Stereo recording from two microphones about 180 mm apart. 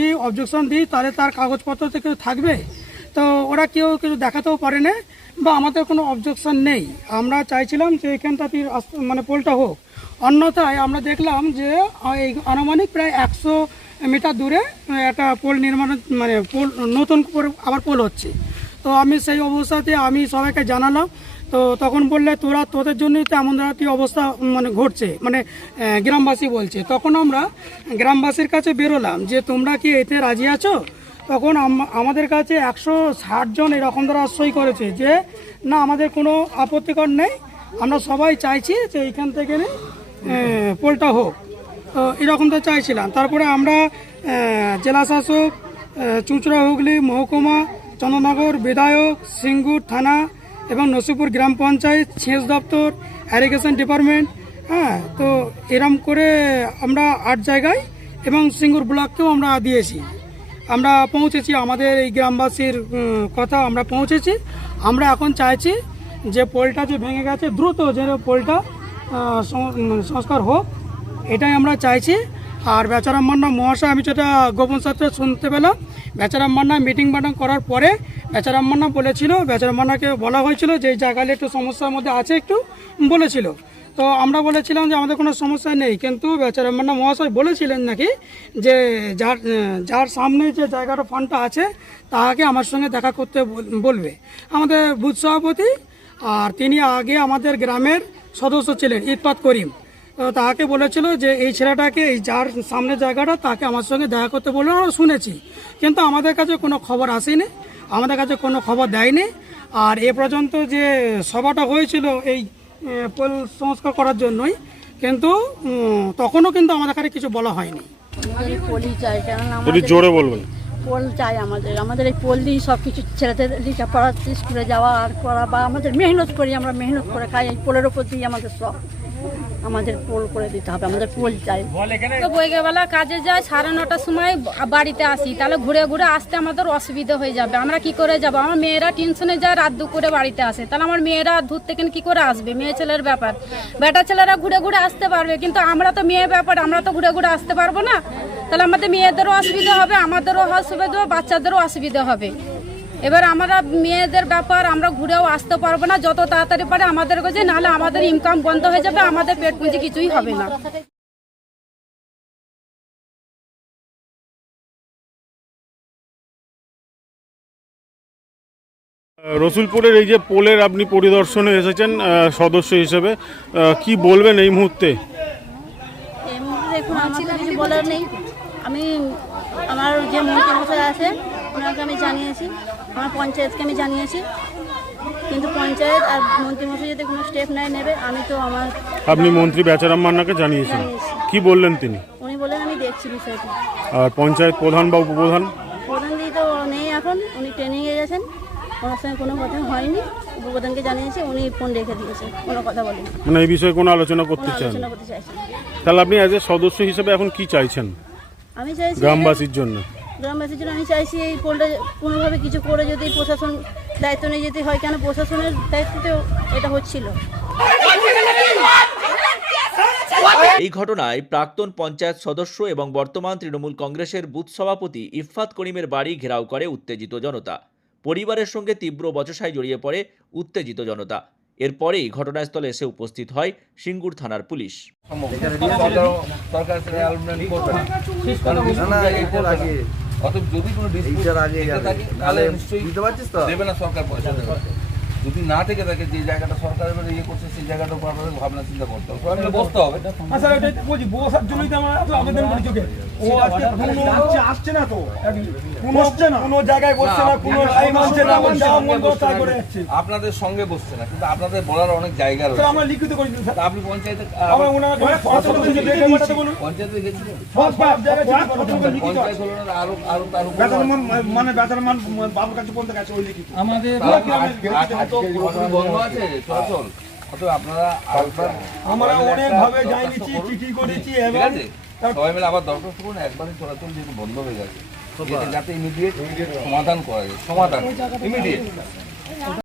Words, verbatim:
Objection দিই তাহলে তার কাগজপত্র থেকে থাকবে, তো ওরা কেউ কিছু দেখাতেও পারে না বা আমাদের কোনো অবজেকশন নেই। আমরা চাইছিলাম যে এখানটাতে মানে পোলটা হোক, অন্যথায় আমরা দেখলাম যে এই আনুমানিক প্রায় একশো মিটার দূরে একটা পোল নির্মাণের মানে পোল নতুন করে আবার পোল হচ্ছে। তো আমি সেই অবস্থাতে আমি সবাইকে জানালাম, তো তখন বললে তোরা তোদের জন্যই তো এমন একটি অবস্থা মানে ঘটছে, মানে গ্রামবাসী বলছে। তখন আমরা গ্রামবাসীর কাছে বেরোলাম যে তোমরা কি এতে রাজি আছো? তখন আমাদের কাছে একশো ষাট জন এরকম দ্বারা সই করেছে যে না আমাদের কোনো আপত্তিকর নেই, আমরা সবাই চাইছি যে এইখান থেকে পোলটা হোক। তো এরকম তো চাইছিলাম। তারপরে আমরা জেলা শাসক, চুঁচুড়া হুগলি মহকুমা, চন্দ্রনগর বিধায়ক, সিঙ্গুর থানা এবং নসিপুর গ্রাম পঞ্চায়েত, সেচ দপ্তর, ইরিগেশন ডিপার্টমেন্ট, হ্যাঁ, তো এরম করে আমরা আট জায়গায় এবং সিঙ্গুর ব্লককেও আমরা দিয়েছি। আমরা পৌঁছেছি, আমাদের এই গ্রামবাসীর কথা আমরা পৌঁছেছি। আমরা এখন চাইছি যে পোলটা যে ভেঙে গেছে দ্রুত যে পোলটা সংস্কার হোক, এটাই আমরা চাইছি। আর বেচারাম মান্না মহাশয়, আমি যেটা গোপন সূত্রে শুনতে পেলাম, বেচারাম মান্না মিটিং বাটিং করার পরে বেচারাম মান্না বলেছিল, বেচারাম মান্নাকে বলা হয়েছিল যে এই জায়গায় একটু সমস্যার মধ্যে আছে একটু বলেছিল। তো আমরা বলেছিলাম যে আমাদের কোনো সমস্যা নেই, কিন্তু বেচারাম মান্না মহাশয় বলেছিলেন নাকি যে যার যার সামনে যে জায়গাটা ফান্ডটা আছে তাকে আমার সঙ্গে দেখা করতে বলবে আমাদের বুথ সভাপতি। আর তিনি আগে আমাদের গ্রামের সদস্য ছিলেন ইতফাত করিম, তো তাকে বলেছিল যে এই ছেলেটাকে এই যার সামনে জায়গাটা তাকে আমার সঙ্গে দেখা করতে বলে আমরা শুনেছি, কিন্তু আমাদের কাছে কোনো খবর আসেনি, আমাদের কাছে কোনো খবর দেয়নি। আর এ পর্যন্ত যে সভাটা হয়েছিল এই পোল সংস্কার করার জন্যই, কিন্তু তখনও কিন্তু আমাদের কাছে কিছু বলা হয়নি। পোলই চাই, কেননা জোরে বলবেন, পোল চাই আমাদের। আমাদের এই পোল দিয়ে সব কিছু ছেলেদের লেখাপড়া, স্কুলে যাওয়া আর করা, বা আমাদের মেহনত করি, আমরা মেহনত করে খাই, এই পোলের ওপর দিয়ে আমাদের সব, আমাদের পোল করে দিতে হবে, আমাদের পোল চাই। তো বৈকালবেলা কাজে যাই, সাড়ে নটার সময় বাড়িতে আসি, তাহলে ঘুরে ঘুরে আসতে আমাদের অসুবিধা হয়ে যাবে, আমরা কি করে যাব? আমার মেয়েরা টিউশনে যায়, রাত দুপুরে বাড়িতে আসে, তাহলে আমার মেয়েরা দূর থেকে কি করে আসবে? মেয়ে ছেলের ব্যাপার, বেটা ছেলেরা ঘুরে ঘুরে আসতে পারবে, কিন্তু আমরা তো মেয়ের ব্যাপার, আমরা তো ঘুরে ঘুরে আসতে পারবো না, তাহলে আমাদের মেয়েদেরও অসুবিধা হবে, আমাদেরও অসুবিধা হবে, বাচ্চাদেরও অসুবিধা হবে। এবার আমরা মেয়েদের ব্যাপার, আমরা ঘুরেও আসতে পারবো না, যত তাড়াতাড়ি পারে আমাদের কাছে, নাহলে আমাদের ইনকাম বন্ধ হয়ে যাবে, আমাদের পেট পুঁজি কিছুই হবে না। রসুলপুরের এই যে পোলের আপনি পরিদর্শনে এসেছেন সদস্য হিসেবে, কি বলবেন এই মুহূর্তে? এই মুহূর্তে দেখুন আমার কিছু বলার নেই, আমি আমার যে মন্ত্রী আছে ওনাকে আমি জানিয়েছি, আমার পঞ্চায়েতকে আমি জানিয়েছি, কিন্তু পঞ্চায়েত আর মন্ত্রীমশাই যদি কোনো স্টেপ নেয় নেবে, আমি তো আমার আপনি মন্ত্রী বেচারাম মান্নাকে জানিয়েছেন, কি বললেন তিনি? উনি বললেন আমি দেখছি বিষয়টা। আর পঞ্চায়েত প্রধান বা উপপ্রধান? প্রধান দিদি তো নেই এখন, উনি ট্রেনিংয়ে গেছেন, ওনার সঙ্গে কোনো কথা হয়নি, উপপ্রধানকে জানিয়েছি, উনি ফোন রেখে দিয়েছে, কোনো কথা বলেনি, মানে এই বিষয়ে কোনো আলোচনা করতে চান? আলোচনা করতে চাইছেন। তাহলে আপনি অ্যাজ এ সদস্য হিসেবে এখন কি চাইছেন? আমি চাইছি গ্রামবাসীর জন্য গ্রামবাসীর জন্য আমি চাইছি এই পোলটা কোনোভাবে কিছু করে যদি প্রশাসন দায়িত্ব নিয়ে যেতে হয়, কেন প্রশাসনের দায়িত্বতেও এটা হচ্ছিল। এই ঘটনায় প্রাক্তন পঞ্চায়েত সদস্য এবং বর্তমান তৃণমূল কংগ্রেসের বুথ সভাপতি ইফফাত করিমের বাড়ি ঘেরাও করে উত্তেজিত জনতা। পরিবারের সঙ্গে তীব্র বচসায় জড়িয়ে পড়ে উত্তেজিত জনতা। এরপরেই ঘটনাস্থলে এসে উপস্থিত হয় সিঙ্গুর থানার পুলিশ। যদি না থেকে থাকে যে জায়গাটা সরকারের ইয়ে করছে সেই জায়গাটা উপর আপনাদের ভাবনা চিন্তা করতে হবে, বসতে হবে। আচ্ছা এটা বলছি বসার জন্যই তো আমরা আবেদন করি চোখে, ও আজকে কোনো আসছে আসছে না, তো বসছে না, কোনো জায়গায় বসছে না, কোনো টাইম আসছে না, আমরা মন করতে করে যাচ্ছে, আপনাদের সঙ্গে বসছে না, কিন্তু আপনাদের বলার অনেক জায়গা রয়েছে। আমরা লিখিত করি স্যার, আপনি পঞ্চায়েতে আমরা ওনাকে পঞ্চায়েতে গেছিলেন, সব জায়গায় পঞ্চায়েত হলো না, আরো আরো তার উপর মানে বেচার মান বাবুর কাছে বলতে গেছে ওই লিখিত আমাদের বন্ধ আছে চলাচল। আপনারা আমরা অনেক ভাবে জানিয়েছি, চিঠি করেছি, সবাই মিলে আবার দরখাস্ত করুন, একবারে চলাচল যেহেতু বন্ধ হয়ে গেছে যাতে ইমিডিয়েট সমাধান করা যায়, সমাধান ইমিডিয়েট।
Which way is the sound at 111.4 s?
Centre (ahead or behind).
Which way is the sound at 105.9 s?
10° left (ahead or behind).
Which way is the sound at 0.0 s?
5° left (ahead or behind).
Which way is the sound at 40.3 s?
Centre (ahead or behind).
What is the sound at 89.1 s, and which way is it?
Speech, centre (ahead or behind).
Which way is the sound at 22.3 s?
5° left (ahead or behind).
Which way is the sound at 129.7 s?
5° left (ahead or behind).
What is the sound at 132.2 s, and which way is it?
Speech, centre (ahead or behind).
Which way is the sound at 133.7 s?
Centre (ahead or behind).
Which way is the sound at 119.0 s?
Centre (ahead or behind).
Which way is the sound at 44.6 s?
10° left (ahead or behind).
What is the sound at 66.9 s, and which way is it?
Speech, centre (ahead or behind).